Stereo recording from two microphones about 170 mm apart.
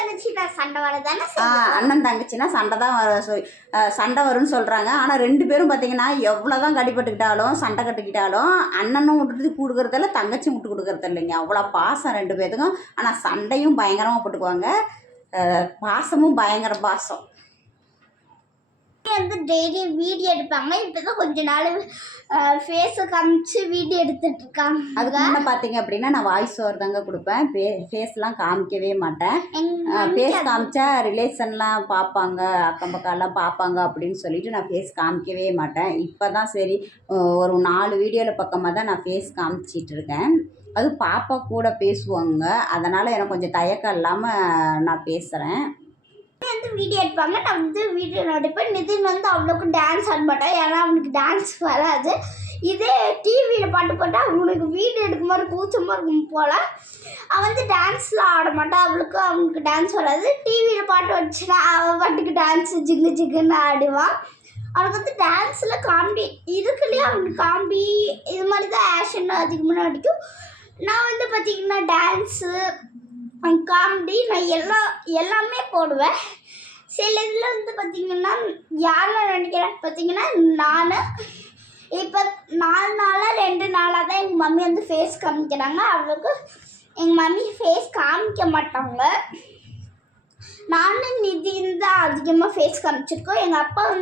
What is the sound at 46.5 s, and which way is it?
A child's voice, 15° right (ahead or behind).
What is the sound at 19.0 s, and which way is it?
A child's voice, 20° right (ahead or behind).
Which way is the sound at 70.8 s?
10° right (ahead or behind).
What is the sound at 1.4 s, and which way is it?
A woman's voice, 15° left (ahead or behind).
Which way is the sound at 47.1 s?
15° right (ahead or behind).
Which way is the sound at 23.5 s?
25° right (ahead or behind).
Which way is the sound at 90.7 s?
5° right (ahead or behind).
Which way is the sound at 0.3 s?
10° right (ahead or behind).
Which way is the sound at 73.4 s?
10° right (ahead or behind).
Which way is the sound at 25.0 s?
15° left (ahead or behind).